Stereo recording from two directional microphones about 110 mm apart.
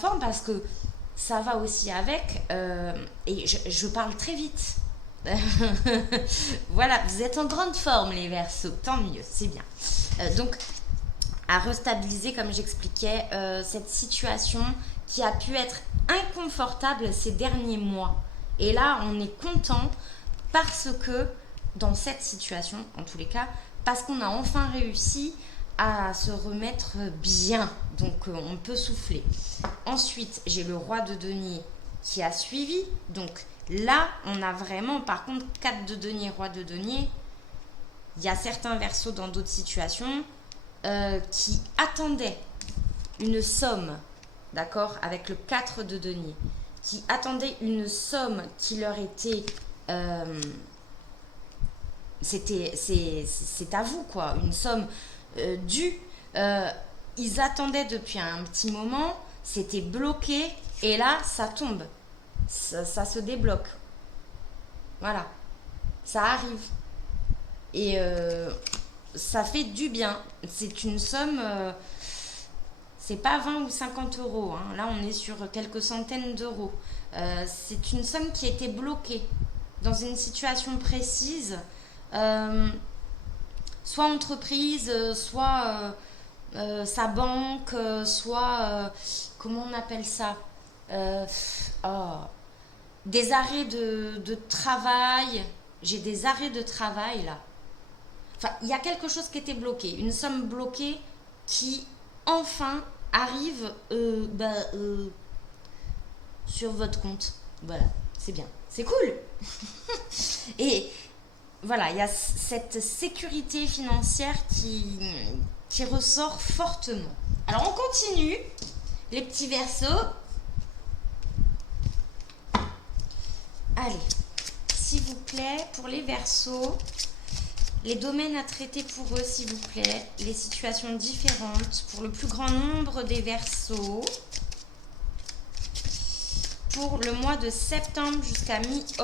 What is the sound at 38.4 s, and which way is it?
A woman's voice, 5° right (ahead or behind).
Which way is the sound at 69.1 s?
10° right (ahead or behind).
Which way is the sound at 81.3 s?
Centre (ahead or behind).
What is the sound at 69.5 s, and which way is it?
A woman's voice, 5° right (ahead or behind).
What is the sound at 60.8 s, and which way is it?
Speech, 15° right (ahead or behind).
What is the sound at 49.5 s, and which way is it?
A woman's voice, 5° left (ahead or behind).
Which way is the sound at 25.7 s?
20° right (ahead or behind).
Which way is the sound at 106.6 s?
Centre (ahead or behind).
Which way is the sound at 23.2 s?
15° right (ahead or behind).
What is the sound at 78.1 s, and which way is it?
A woman's voice, centre (ahead or behind).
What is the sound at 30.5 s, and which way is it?
A woman's voice, 10° right (ahead or behind).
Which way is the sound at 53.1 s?
15° right (ahead or behind).